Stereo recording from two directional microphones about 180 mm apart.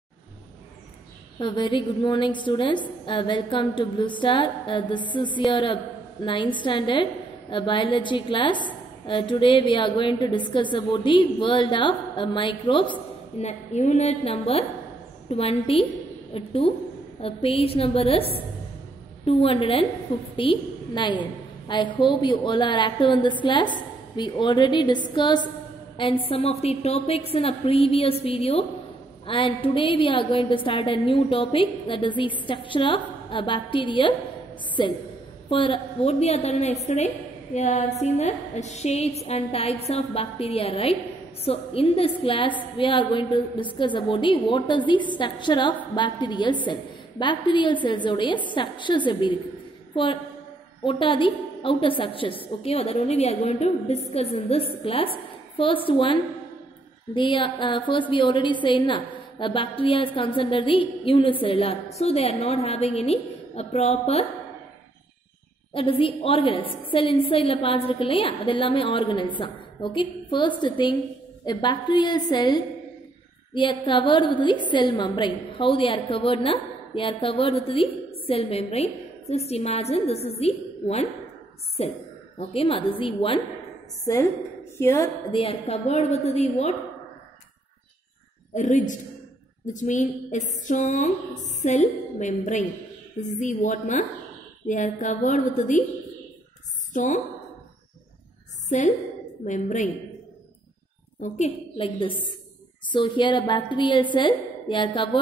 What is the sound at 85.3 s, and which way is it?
A woman's voice, 30° left (ahead or behind).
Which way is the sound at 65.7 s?
30° left (ahead or behind).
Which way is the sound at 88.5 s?
45° left (ahead or behind).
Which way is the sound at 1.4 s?
25° left (ahead or behind).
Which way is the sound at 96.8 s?
45° left (ahead or behind).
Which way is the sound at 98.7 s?
40° left (ahead or behind).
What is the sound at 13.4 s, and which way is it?
A woman's voice, 40° left (ahead or behind).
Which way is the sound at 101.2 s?
35° left (ahead or behind).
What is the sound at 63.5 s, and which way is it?
Speech, 35° left (ahead or behind).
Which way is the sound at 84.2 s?
15° left (ahead or behind).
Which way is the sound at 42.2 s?
30° left (ahead or behind).